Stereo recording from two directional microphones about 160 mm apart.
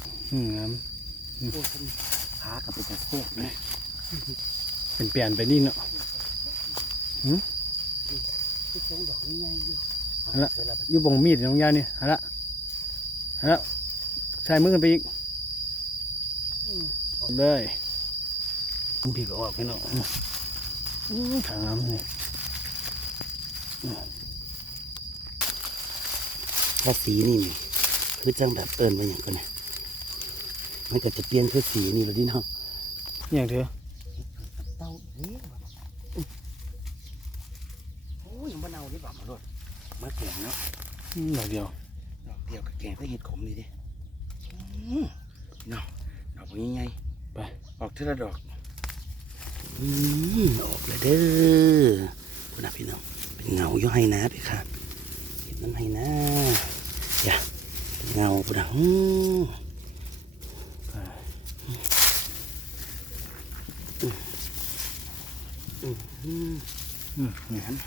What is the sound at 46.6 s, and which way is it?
Speech, 5° right (ahead or behind).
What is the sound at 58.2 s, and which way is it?
Speech, 40° right (ahead or behind).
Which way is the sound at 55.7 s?
60° right (ahead or behind).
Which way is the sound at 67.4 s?
10° left (ahead or behind).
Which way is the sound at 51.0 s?
75° right (ahead or behind).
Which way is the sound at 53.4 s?
60° right (ahead or behind).